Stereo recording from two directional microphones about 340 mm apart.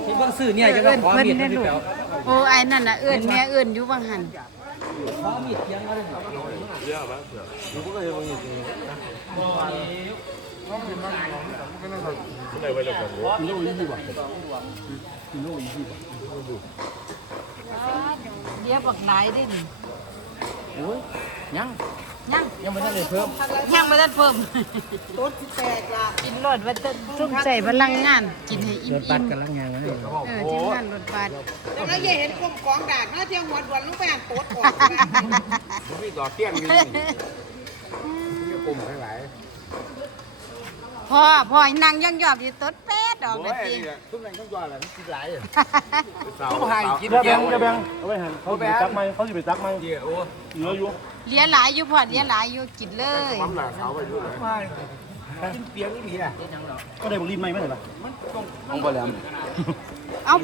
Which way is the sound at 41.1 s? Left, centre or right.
Centre.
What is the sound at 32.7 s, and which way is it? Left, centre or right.
Speech, right.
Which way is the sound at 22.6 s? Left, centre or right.
Centre.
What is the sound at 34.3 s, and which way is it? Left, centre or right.
Speech, centre.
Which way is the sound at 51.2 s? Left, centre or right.
Centre.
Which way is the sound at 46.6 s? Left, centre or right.
Centre.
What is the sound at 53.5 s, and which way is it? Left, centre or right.
Speech, centre.